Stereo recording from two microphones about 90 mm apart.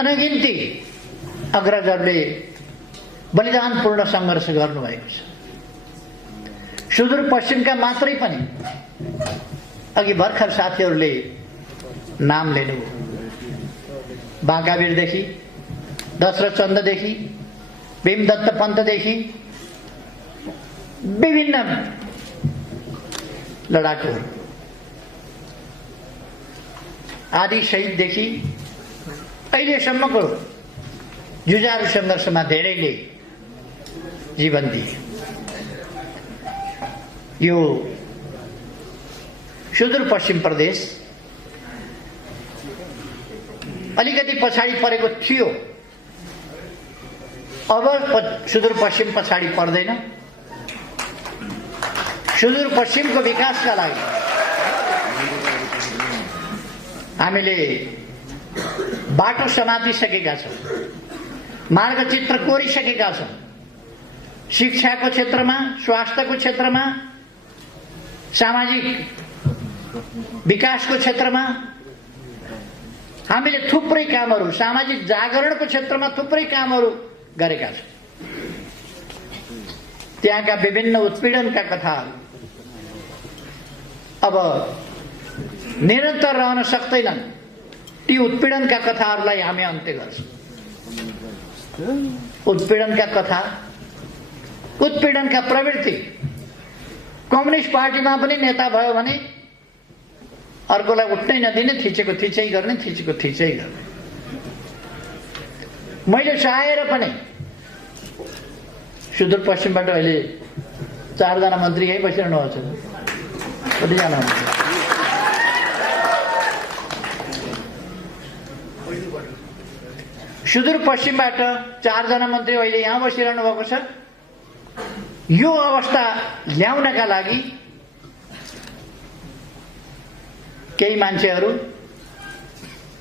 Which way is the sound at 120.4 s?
35° left (ahead or behind).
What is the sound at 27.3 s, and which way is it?
A man's voice, 40° left (ahead or behind).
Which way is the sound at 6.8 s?
35° left (ahead or behind).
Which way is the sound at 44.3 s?
40° left (ahead or behind).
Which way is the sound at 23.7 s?
40° left (ahead or behind).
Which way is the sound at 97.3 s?
40° left (ahead or behind).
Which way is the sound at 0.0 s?
40° left (ahead or behind).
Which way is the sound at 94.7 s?
40° left (ahead or behind).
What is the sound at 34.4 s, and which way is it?
A man's voice, 40° left (ahead or behind).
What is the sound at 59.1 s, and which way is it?
A man's voice, 40° left (ahead or behind).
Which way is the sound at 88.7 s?
40° left (ahead or behind).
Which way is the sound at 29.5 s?
35° left (ahead or behind).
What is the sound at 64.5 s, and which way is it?
A man's voice, 40° left (ahead or behind).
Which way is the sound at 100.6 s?
40° left (ahead or behind).